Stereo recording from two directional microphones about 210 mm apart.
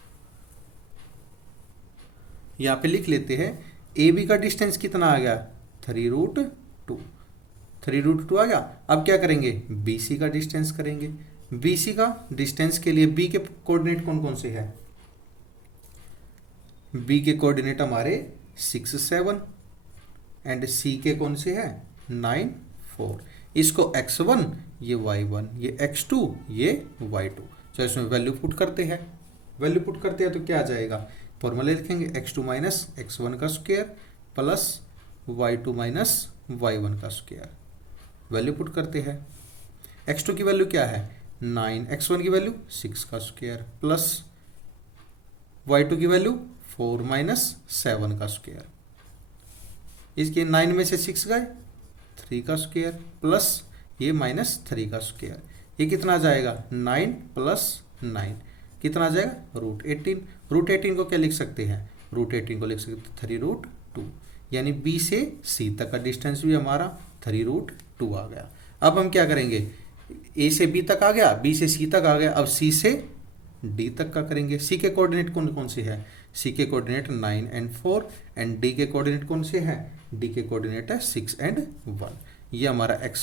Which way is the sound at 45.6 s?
55° right (ahead or behind).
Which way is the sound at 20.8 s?
55° right (ahead or behind).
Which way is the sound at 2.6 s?
40° right (ahead or behind).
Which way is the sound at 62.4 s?
50° right (ahead or behind).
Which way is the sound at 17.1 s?
55° right (ahead or behind).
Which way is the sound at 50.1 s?
55° right (ahead or behind).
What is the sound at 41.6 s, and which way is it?
Speech, 55° right (ahead or behind).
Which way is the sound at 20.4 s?
55° right (ahead or behind).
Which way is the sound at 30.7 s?
55° right (ahead or behind).